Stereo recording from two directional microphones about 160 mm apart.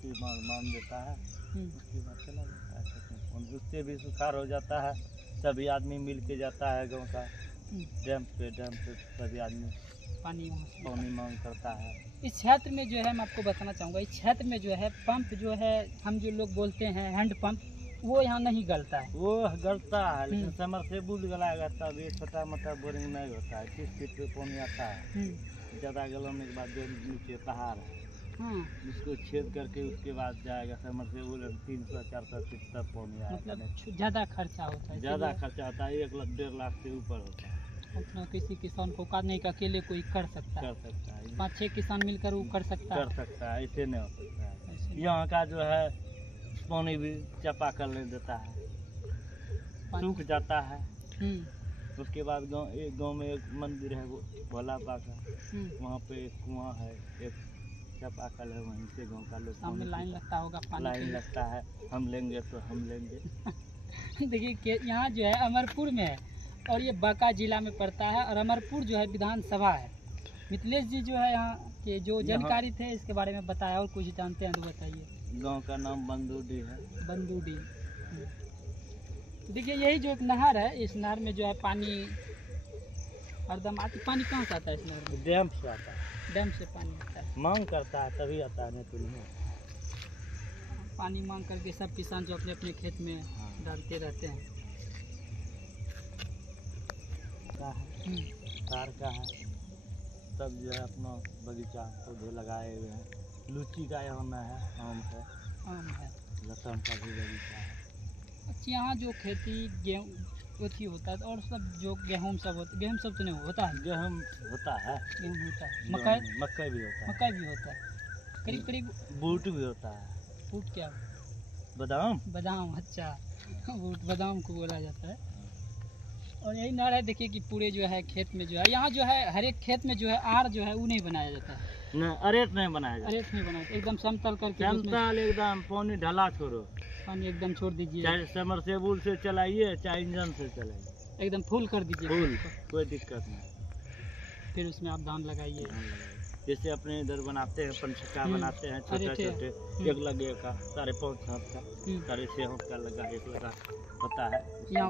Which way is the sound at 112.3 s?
45° right (ahead or behind).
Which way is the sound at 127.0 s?
65° right (ahead or behind).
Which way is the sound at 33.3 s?
15° right (ahead or behind).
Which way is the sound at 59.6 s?
25° right (ahead or behind).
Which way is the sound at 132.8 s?
5° right (ahead or behind).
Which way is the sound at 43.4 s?
5° left (ahead or behind).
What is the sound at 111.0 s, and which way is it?
Speech, 15° right (ahead or behind).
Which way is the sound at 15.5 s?
40° right (ahead or behind).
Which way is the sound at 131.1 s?
20° right (ahead or behind).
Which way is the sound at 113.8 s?
5° left (ahead or behind).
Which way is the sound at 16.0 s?
20° right (ahead or behind).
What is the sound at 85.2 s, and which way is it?
Speech, 45° left (ahead or behind).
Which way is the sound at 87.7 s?
50° left (ahead or behind).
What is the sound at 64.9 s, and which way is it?
Speech, 30° right (ahead or behind).